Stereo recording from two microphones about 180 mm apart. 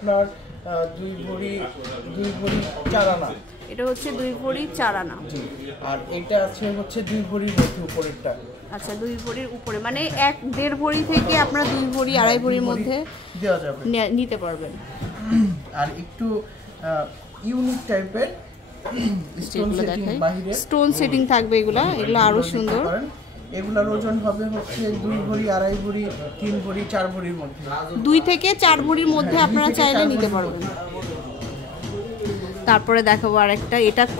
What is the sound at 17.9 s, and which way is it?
A man's voice, 10° right (ahead or behind).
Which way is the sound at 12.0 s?
30° left (ahead or behind).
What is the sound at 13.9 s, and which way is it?
A woman's voice, 35° left (ahead or behind).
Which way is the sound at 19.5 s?
55° left (ahead or behind).